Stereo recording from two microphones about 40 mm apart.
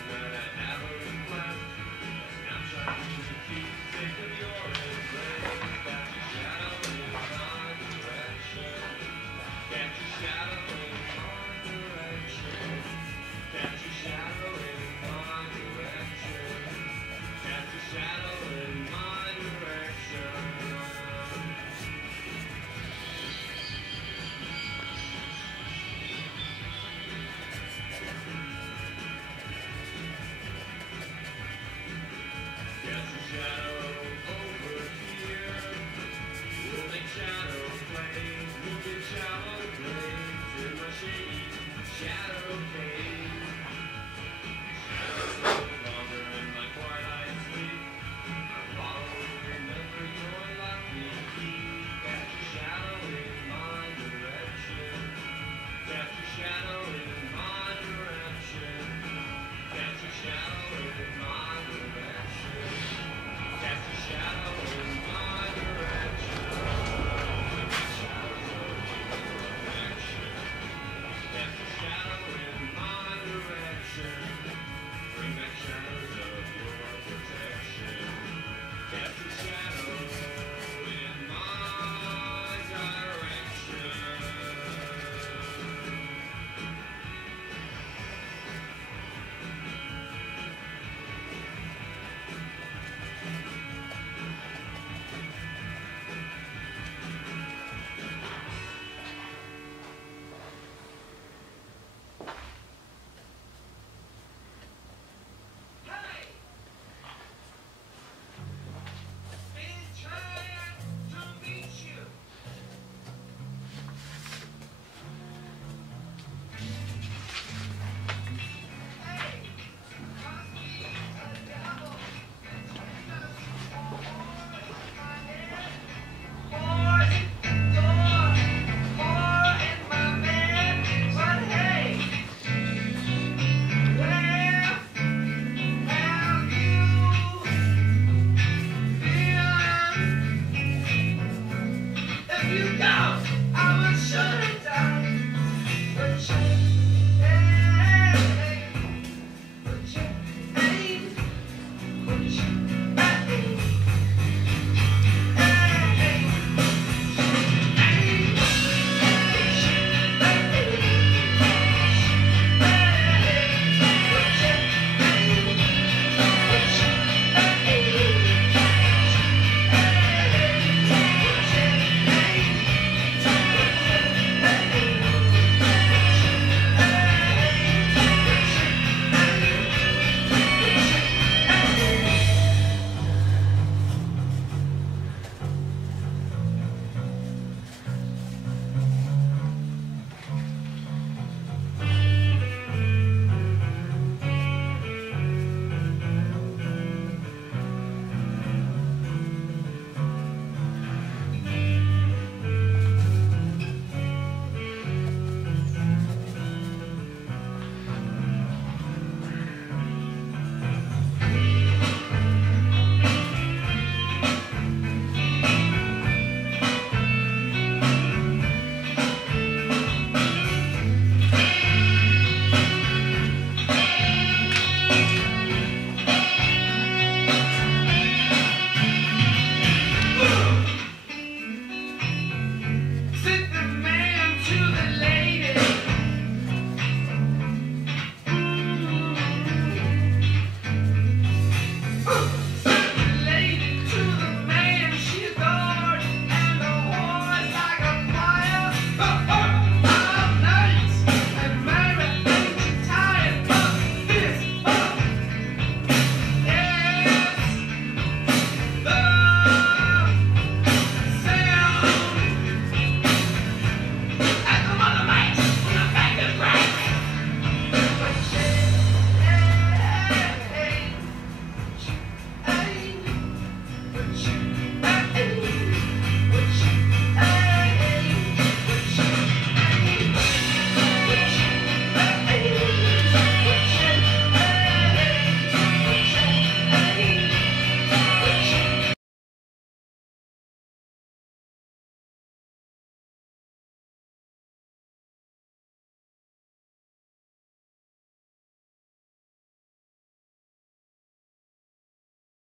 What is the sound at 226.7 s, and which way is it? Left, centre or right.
Music, left.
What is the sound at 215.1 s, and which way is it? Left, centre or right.
Music, centre.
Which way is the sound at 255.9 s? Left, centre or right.
Centre.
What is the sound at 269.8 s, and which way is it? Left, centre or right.
Music, centre.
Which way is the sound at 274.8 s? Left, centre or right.
Centre.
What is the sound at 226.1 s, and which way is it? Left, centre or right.
Music, centre.